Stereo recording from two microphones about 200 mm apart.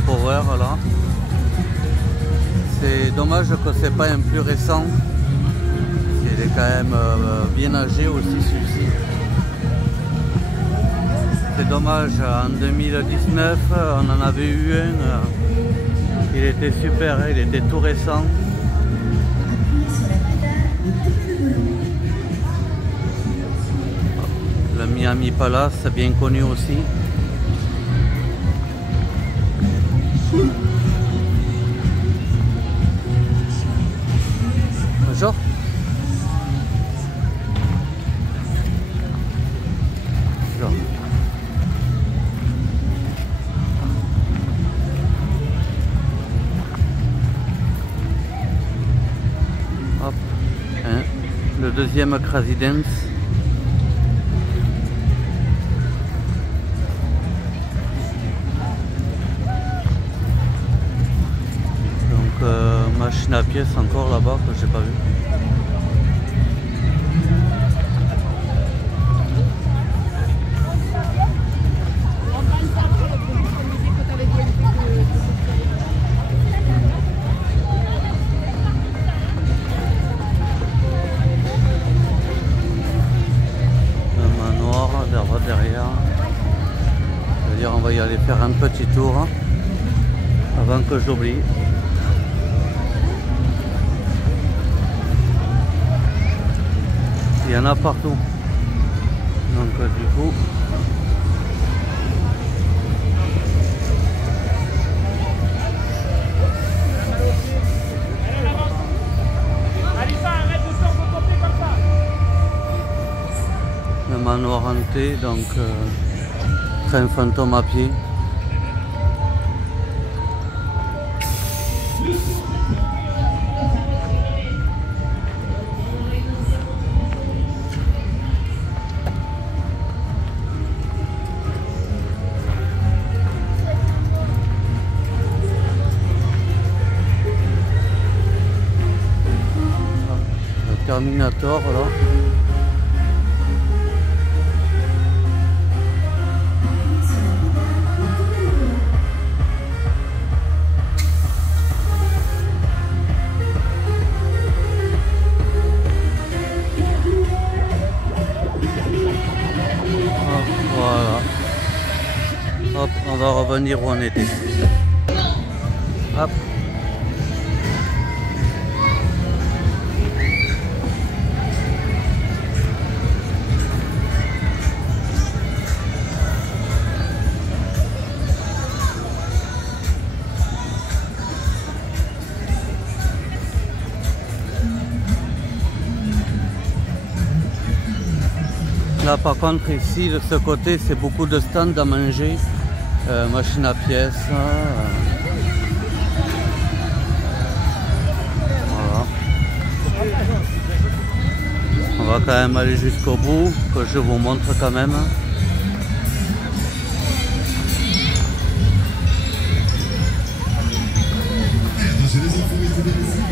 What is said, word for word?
Horreur là. C'est dommage que c'est pas un plus récent. Il est quand même euh, bien âgé aussi celui-ci. C'est dommage, en deux mille dix-neuf on en avait eu un. Euh, il était super, il était tout récent. Le Miami Palace, bien connu aussi. Bonjour. Bonjour. Hop. Hein. Le deuxième Crazy Dance. Euh, machine à pièces encore là-bas que j'ai pas vu. Le manoir derrière. C'est-à-dire on va y aller faire un petit tour hein, avant que j'oublie. Il y en a partout. Donc du coup, le manoir hanté, donc euh, train fantôme à pied. Terminator là. Hop, voilà. Hop, on va revenir où on était. Hop. Là par contre ici de ce côté c'est beaucoup de stands à manger, euh, machine à pièces, euh, voilà. On va quand même aller jusqu'au bout, que je vous montre quand même.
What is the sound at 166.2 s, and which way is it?
Speech, centre (ahead or behind).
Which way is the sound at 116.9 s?
15° right (ahead or behind).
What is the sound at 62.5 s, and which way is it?
Vehicle, 5° left (ahead or behind).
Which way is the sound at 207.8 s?
60° left (ahead or behind).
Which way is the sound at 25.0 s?
Centre (ahead or behind).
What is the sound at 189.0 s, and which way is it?
Speech, 10° right (ahead or behind).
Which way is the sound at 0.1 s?
5° right (ahead or behind).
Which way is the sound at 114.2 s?
5° right (ahead or behind).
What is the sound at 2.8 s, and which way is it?
Speech, 15° right (ahead or behind).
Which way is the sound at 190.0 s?
20° right (ahead or behind).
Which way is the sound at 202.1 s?
5° right (ahead or behind).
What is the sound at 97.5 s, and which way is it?
Speech, 10° right (ahead or behind).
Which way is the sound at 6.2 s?
15° right (ahead or behind).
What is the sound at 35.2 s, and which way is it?
Speech, 20° right (ahead or behind).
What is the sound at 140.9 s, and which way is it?
Music, 20° right (ahead or behind).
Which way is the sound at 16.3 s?
10° left (ahead or behind).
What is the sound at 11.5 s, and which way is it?
Speech, 10° right (ahead or behind).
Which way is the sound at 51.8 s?
10° right (ahead or behind).